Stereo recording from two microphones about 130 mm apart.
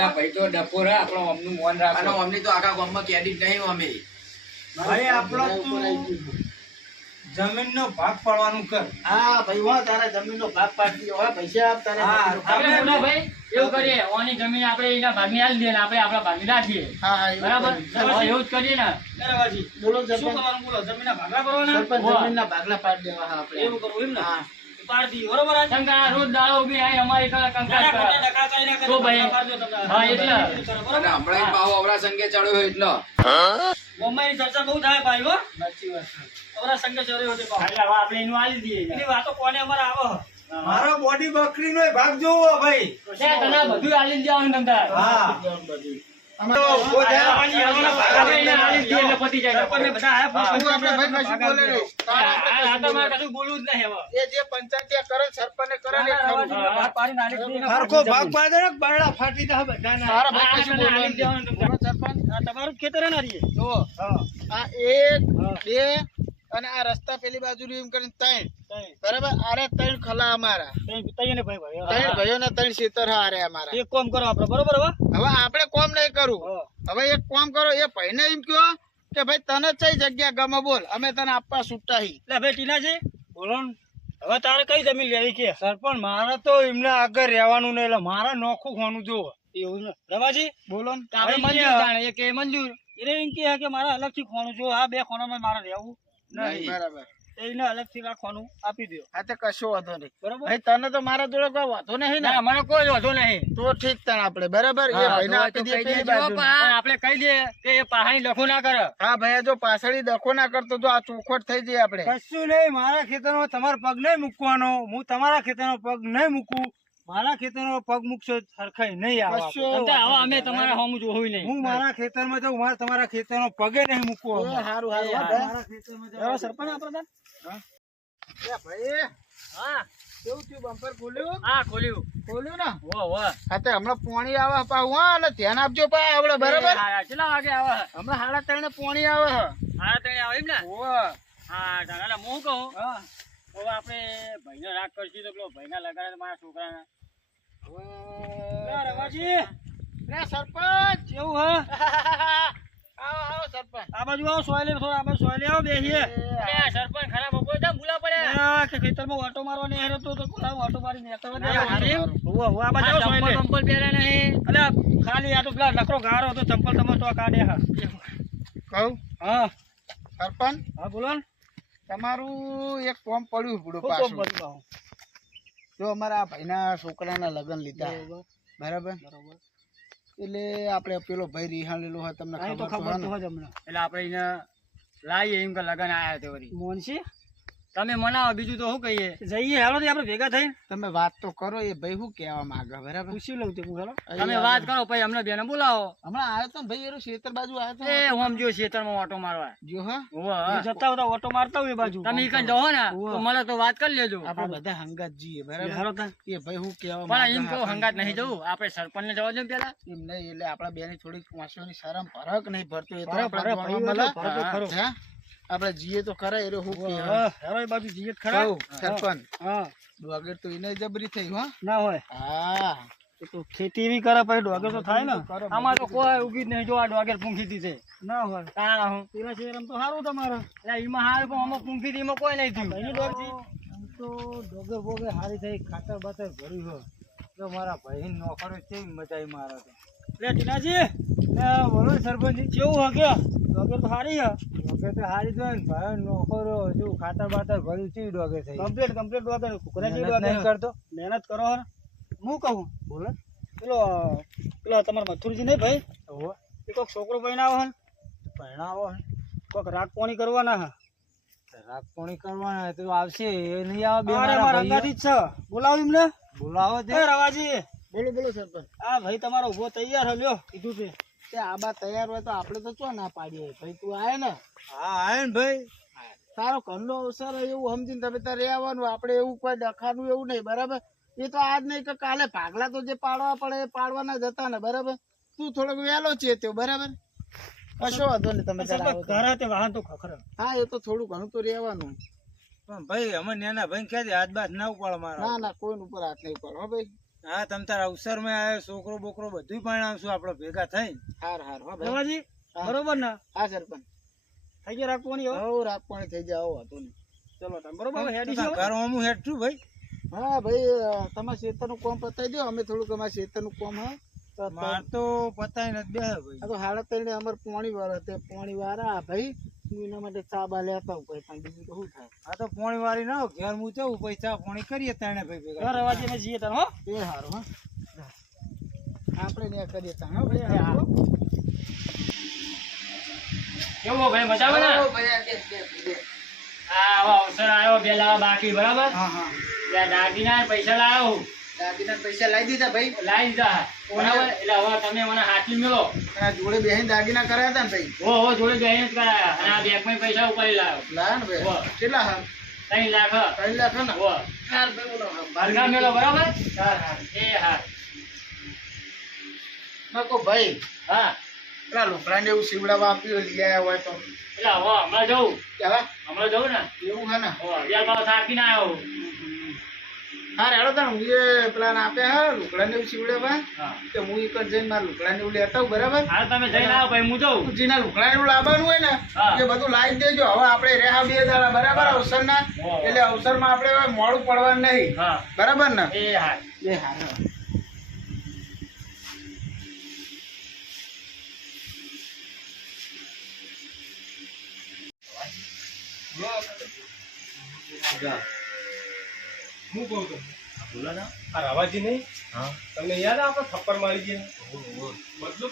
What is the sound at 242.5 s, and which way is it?
Speech, 5° left (ahead or behind).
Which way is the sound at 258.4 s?
10° right (ahead or behind).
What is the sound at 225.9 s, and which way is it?
Speech, 20° right (ahead or behind).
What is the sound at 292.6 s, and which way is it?
A man's voice, 5° right (ahead or behind).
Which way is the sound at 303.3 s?
15° right (ahead or behind).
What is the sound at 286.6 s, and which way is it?
A man's voice, 5° right (ahead or behind).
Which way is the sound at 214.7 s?
35° left (ahead or behind).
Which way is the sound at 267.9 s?
70° right (ahead or behind).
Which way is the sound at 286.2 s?
15° right (ahead or behind).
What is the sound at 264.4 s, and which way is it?
A man's voice, 30° left (ahead or behind).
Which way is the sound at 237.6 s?
20° right (ahead or behind).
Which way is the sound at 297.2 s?
Centre (ahead or behind).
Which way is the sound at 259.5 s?
25° left (ahead or behind).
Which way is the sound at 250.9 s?
30° left (ahead or behind).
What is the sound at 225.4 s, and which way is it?
Speech, centre (ahead or behind).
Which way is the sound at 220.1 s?
45° left (ahead or behind).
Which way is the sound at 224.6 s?
45° left (ahead or behind).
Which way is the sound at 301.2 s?
20° right (ahead or behind).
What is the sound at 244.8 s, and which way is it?
Speech, 25° right (ahead or behind).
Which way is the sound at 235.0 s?
25° right (ahead or behind).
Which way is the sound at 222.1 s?
65° left (ahead or behind).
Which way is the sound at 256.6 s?
30° left (ahead or behind).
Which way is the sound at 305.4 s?
10° right (ahead or behind).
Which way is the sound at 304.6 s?
20° left (ahead or behind).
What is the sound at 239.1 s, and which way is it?
Speech, 15° right (ahead or behind).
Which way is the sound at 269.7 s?
45° left (ahead or behind).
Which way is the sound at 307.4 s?
15° left (ahead or behind).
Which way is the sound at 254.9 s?
55° left (ahead or behind).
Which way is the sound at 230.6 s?
15° right (ahead or behind).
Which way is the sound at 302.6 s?
25° left (ahead or behind).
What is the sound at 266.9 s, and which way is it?
A man's voice, 20° left (ahead or behind).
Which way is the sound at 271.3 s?
15° right (ahead or behind).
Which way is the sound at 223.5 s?
25° right (ahead or behind).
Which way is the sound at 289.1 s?
75° left (ahead or behind).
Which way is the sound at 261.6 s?
10° right (ahead or behind).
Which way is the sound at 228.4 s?
15° right (ahead or behind).